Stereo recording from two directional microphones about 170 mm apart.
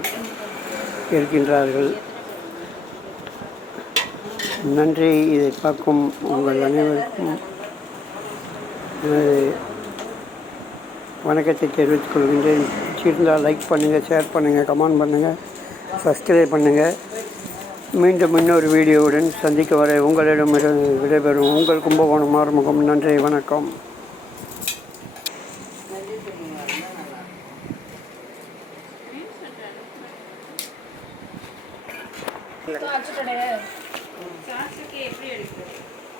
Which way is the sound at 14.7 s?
25° left (ahead or behind).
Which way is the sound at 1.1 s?
Centre (ahead or behind).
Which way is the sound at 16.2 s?
Centre (ahead or behind).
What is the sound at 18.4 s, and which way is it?
Speech, 5° right (ahead or behind).